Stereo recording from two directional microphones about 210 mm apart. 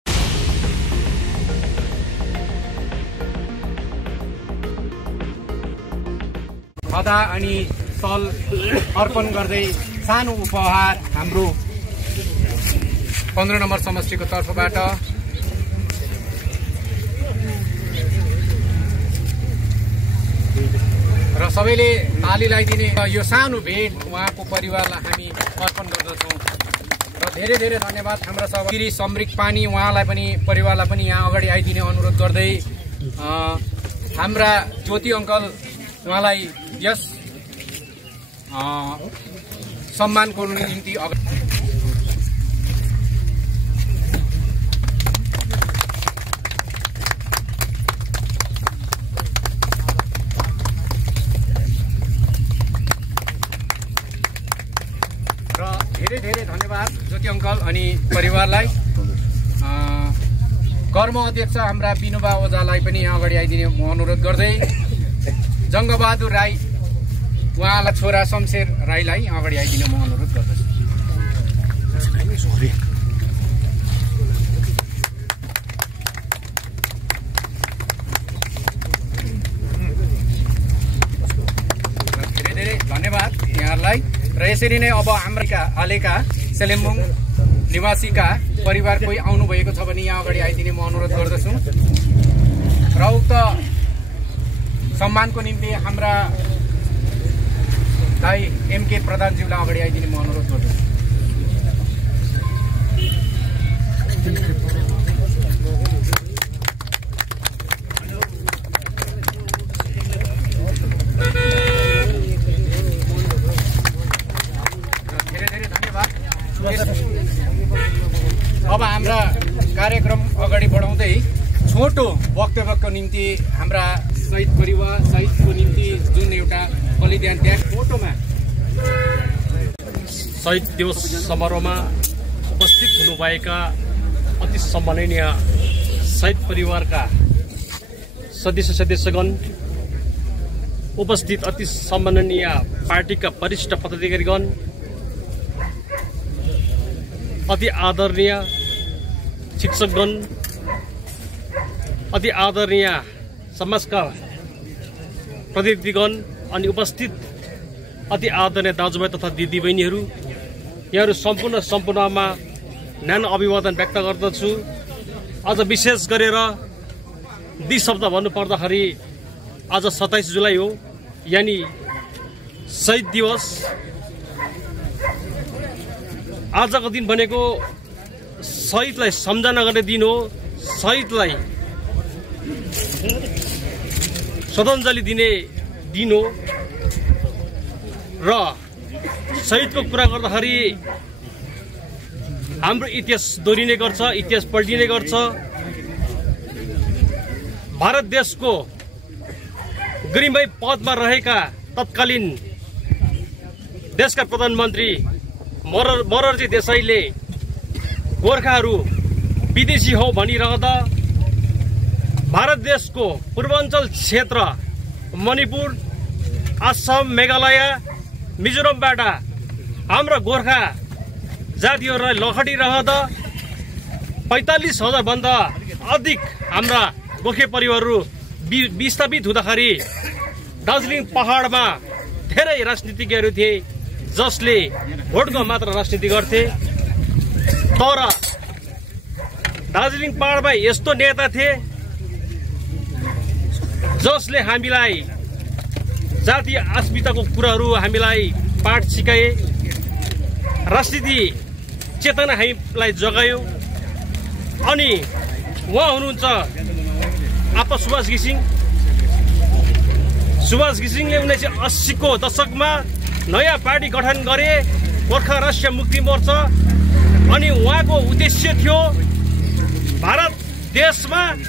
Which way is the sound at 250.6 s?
5° right (ahead or behind).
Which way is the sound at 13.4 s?
Centre (ahead or behind).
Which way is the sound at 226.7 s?
Centre (ahead or behind).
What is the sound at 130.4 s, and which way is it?
Speech, centre (ahead or behind).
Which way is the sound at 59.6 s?
Centre (ahead or behind).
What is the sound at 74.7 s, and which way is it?
Clapping, 25° right (ahead or behind).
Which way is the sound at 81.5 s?
40° left (ahead or behind).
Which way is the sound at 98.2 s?
Centre (ahead or behind).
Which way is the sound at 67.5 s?
Centre (ahead or behind).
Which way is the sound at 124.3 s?
45° left (ahead or behind).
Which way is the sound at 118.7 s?
Centre (ahead or behind).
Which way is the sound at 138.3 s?
Centre (ahead or behind).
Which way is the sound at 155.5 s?
Centre (ahead or behind).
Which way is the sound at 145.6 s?
40° left (ahead or behind).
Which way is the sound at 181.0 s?
Centre (ahead or behind).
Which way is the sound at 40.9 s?
Centre (ahead or behind).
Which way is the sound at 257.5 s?
Centre (ahead or behind).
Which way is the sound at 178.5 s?
Centre (ahead or behind).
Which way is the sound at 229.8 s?
45° left (ahead or behind).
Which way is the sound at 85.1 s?
Centre (ahead or behind).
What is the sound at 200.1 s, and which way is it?
A man's voice, 5° right (ahead or behind).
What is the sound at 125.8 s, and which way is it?
Speech, 30° left (ahead or behind).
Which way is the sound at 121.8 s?
10° right (ahead or behind).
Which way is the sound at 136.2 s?
Centre (ahead or behind).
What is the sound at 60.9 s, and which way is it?
Speech, 5° right (ahead or behind).